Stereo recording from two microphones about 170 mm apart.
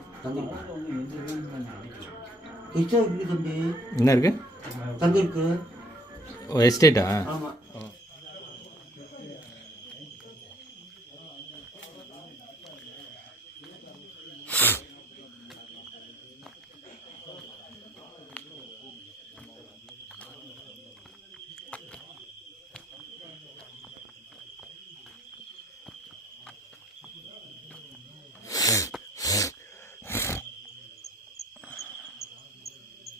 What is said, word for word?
என்ன இருக்கு? எஸ்டேட்டா?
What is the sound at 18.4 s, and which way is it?
Cricket, 10° left (ahead or behind).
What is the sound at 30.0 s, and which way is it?
Owl, 15° left (ahead or behind).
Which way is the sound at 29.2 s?
20° left (ahead or behind).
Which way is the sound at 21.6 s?
5° left (ahead or behind).